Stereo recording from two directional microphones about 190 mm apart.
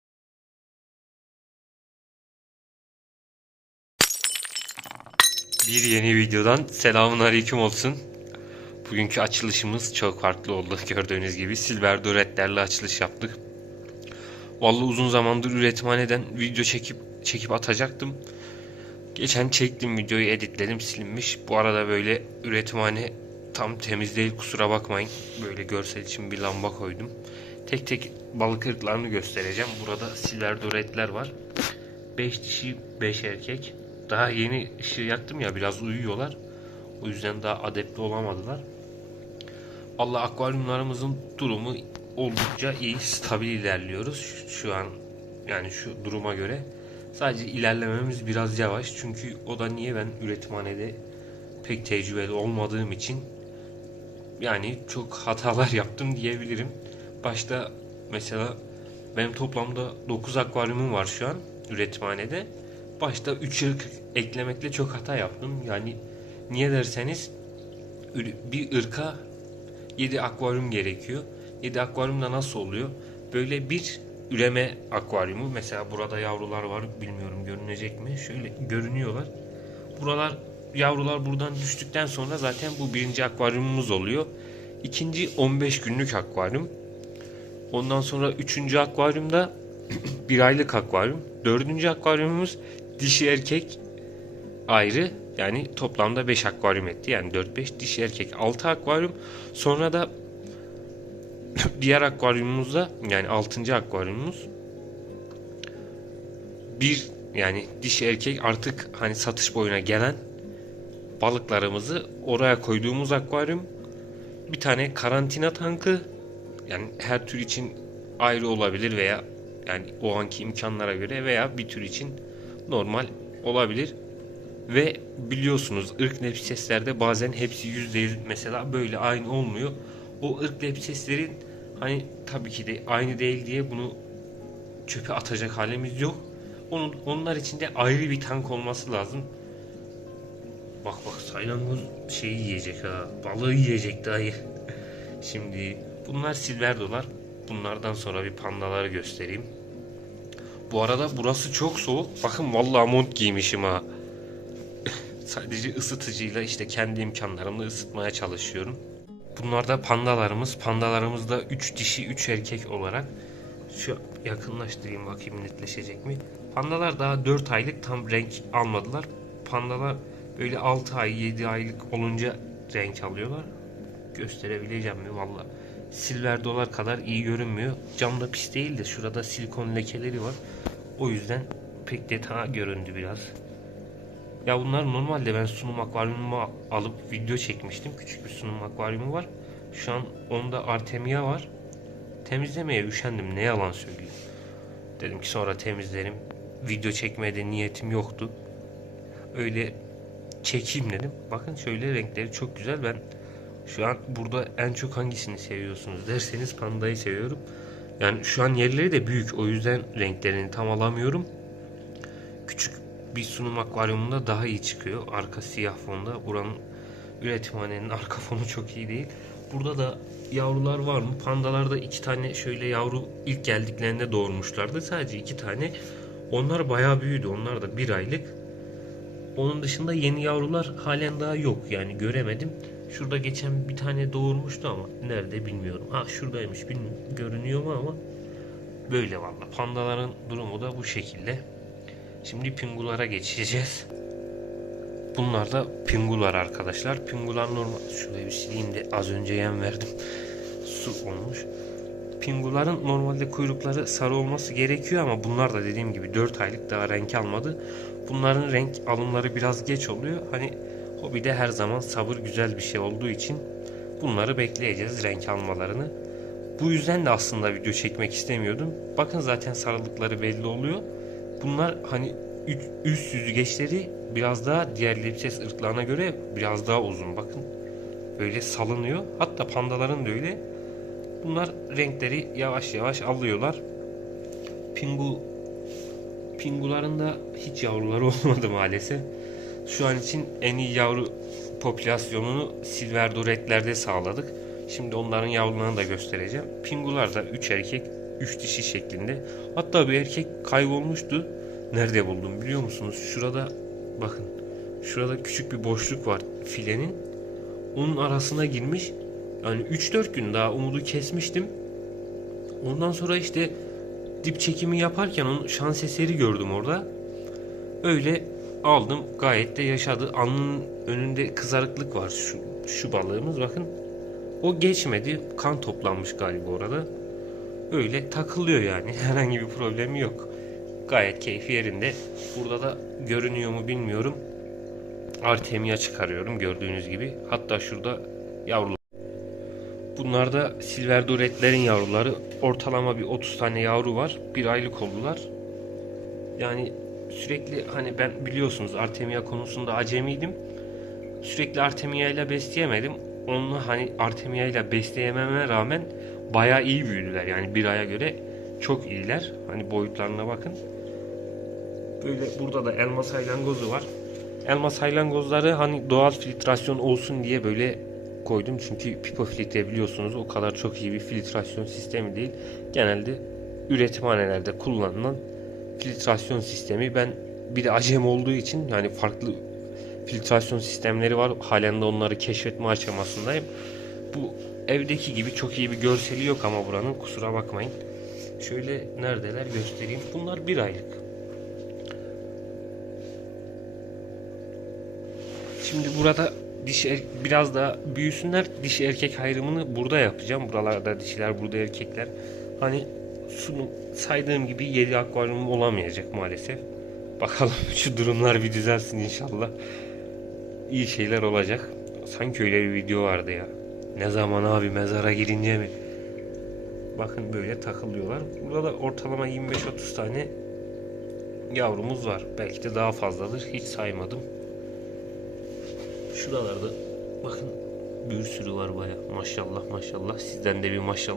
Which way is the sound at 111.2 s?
Centre (ahead or behind).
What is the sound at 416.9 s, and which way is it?
Speech, 15° right (ahead or behind).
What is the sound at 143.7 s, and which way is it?
Speech, centre (ahead or behind).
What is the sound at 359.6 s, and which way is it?
A man's voice, 10° right (ahead or behind).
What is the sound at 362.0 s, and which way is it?
Speech, 20° right (ahead or behind).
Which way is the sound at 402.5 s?
25° right (ahead or behind).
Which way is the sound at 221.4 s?
5° right (ahead or behind).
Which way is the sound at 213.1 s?
5° right (ahead or behind).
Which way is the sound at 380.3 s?
15° right (ahead or behind).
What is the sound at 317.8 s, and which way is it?
Speech, 10° right (ahead or behind).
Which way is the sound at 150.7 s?
5° right (ahead or behind).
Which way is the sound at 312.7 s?
10° right (ahead or behind).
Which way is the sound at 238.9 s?
5° right (ahead or behind).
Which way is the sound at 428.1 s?
30° right (ahead or behind).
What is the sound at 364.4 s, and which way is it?
A man's voice, 10° right (ahead or behind).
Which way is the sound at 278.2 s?
10° right (ahead or behind).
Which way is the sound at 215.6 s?
5° right (ahead or behind).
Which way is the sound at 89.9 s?
20° left (ahead or behind).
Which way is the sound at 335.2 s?
10° right (ahead or behind).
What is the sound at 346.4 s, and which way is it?
Speech, 15° right (ahead or behind).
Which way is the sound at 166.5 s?
5° right (ahead or behind).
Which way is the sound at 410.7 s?
10° right (ahead or behind).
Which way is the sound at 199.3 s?
Centre (ahead or behind).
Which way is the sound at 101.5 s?
Centre (ahead or behind).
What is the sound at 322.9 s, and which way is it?
Speech, 50° right (ahead or behind).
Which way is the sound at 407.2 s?
10° right (ahead or behind).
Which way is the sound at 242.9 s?
Centre (ahead or behind).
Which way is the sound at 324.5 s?
10° right (ahead or behind).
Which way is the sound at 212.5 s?
5° right (ahead or behind).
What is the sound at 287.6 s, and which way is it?
Speech, 35° right (ahead or behind).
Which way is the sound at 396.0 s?
25° right (ahead or behind).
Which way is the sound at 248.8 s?
10° right (ahead or behind).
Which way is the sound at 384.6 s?
5° right (ahead or behind).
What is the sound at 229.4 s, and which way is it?
Speech, centre (ahead or behind).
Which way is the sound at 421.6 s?
10° right (ahead or behind).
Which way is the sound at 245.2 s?
5° right (ahead or behind).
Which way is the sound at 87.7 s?
5° left (ahead or behind).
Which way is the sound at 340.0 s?
15° right (ahead or behind).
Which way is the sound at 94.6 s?
5° left (ahead or behind).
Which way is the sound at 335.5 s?
10° right (ahead or behind).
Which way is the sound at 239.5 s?
Centre (ahead or behind).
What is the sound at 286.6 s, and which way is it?
Speech, 35° right (ahead or behind).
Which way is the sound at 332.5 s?
15° right (ahead or behind).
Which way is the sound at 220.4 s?
20° right (ahead or behind).